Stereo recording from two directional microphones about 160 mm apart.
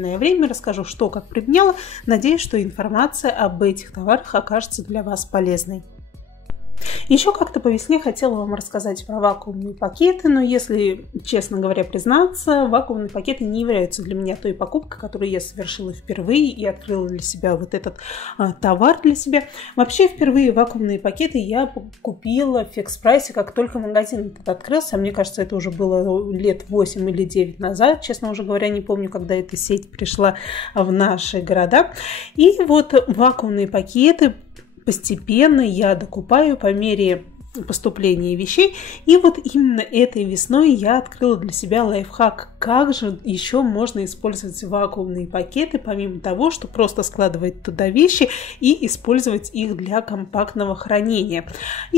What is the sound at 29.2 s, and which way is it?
A woman's voice, 35° left (ahead or behind).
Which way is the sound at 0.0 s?
50° left (ahead or behind).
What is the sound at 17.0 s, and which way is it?
Speech, 50° left (ahead or behind).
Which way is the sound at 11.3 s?
45° left (ahead or behind).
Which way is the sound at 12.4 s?
35° left (ahead or behind).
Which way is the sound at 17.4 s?
55° left (ahead or behind).